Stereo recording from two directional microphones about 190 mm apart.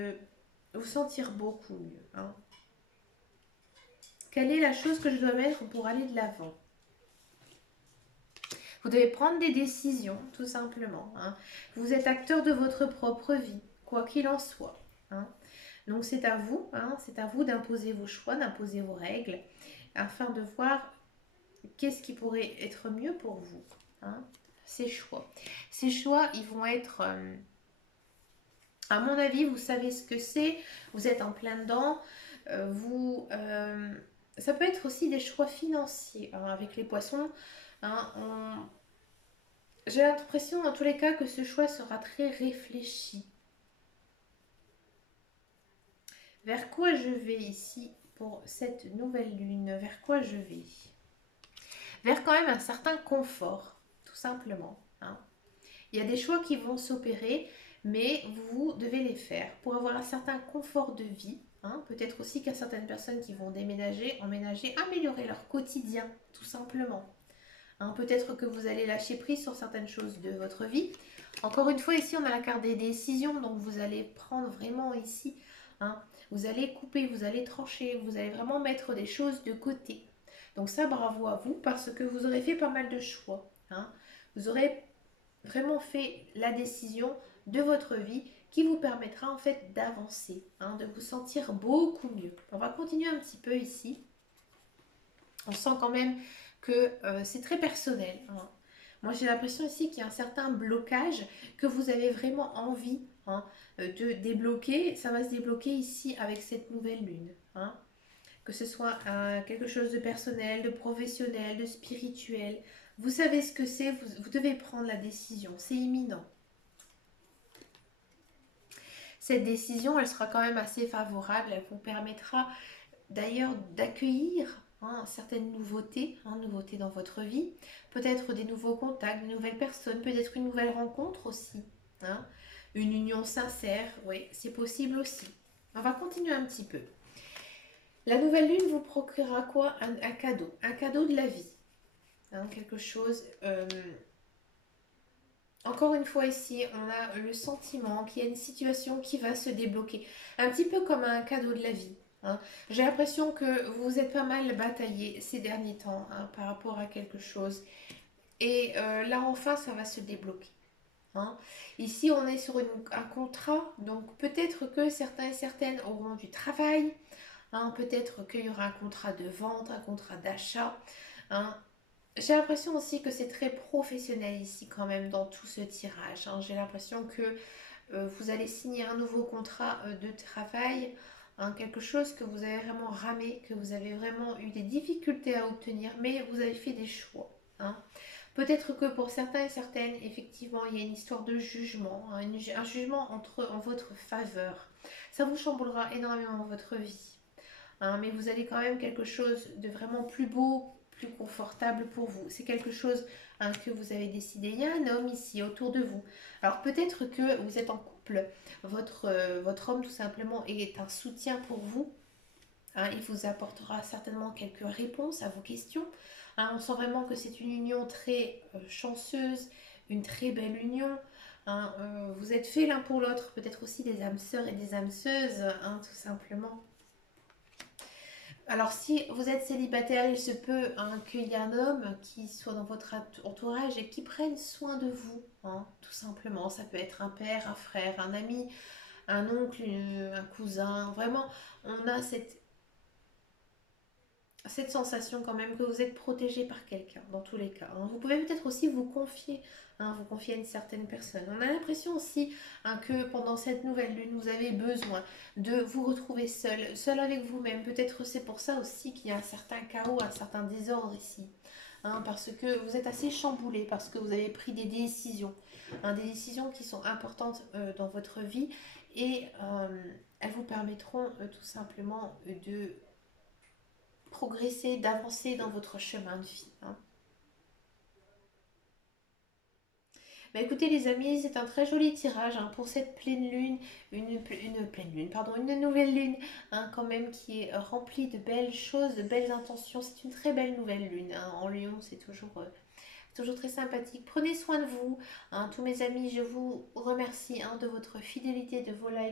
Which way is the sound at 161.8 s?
45° left (ahead or behind).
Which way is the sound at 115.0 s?
45° left (ahead or behind).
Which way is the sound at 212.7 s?
45° left (ahead or behind).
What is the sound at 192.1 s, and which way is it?
Speech, 45° left (ahead or behind).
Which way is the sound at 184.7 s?
45° left (ahead or behind).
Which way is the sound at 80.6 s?
50° left (ahead or behind).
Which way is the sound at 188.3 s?
45° left (ahead or behind).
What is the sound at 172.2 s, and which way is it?
A woman's voice, 45° left (ahead or behind).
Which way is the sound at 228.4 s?
45° left (ahead or behind).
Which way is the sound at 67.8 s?
50° left (ahead or behind).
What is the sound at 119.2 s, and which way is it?
Speech, 50° left (ahead or behind).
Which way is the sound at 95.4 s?
50° left (ahead or behind).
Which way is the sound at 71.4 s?
50° left (ahead or behind).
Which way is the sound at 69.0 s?
50° left (ahead or behind).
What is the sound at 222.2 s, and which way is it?
A woman's voice, 50° left (ahead or behind).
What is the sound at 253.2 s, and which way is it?
Speech, 45° left (ahead or behind).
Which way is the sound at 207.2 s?
45° left (ahead or behind).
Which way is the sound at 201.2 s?
50° left (ahead or behind).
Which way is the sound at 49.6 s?
45° left (ahead or behind).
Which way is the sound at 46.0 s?
45° left (ahead or behind).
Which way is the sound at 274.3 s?
40° left (ahead or behind).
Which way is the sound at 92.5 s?
45° left (ahead or behind).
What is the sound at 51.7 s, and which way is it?
Speech, 55° left (ahead or behind).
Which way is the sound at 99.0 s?
45° left (ahead or behind).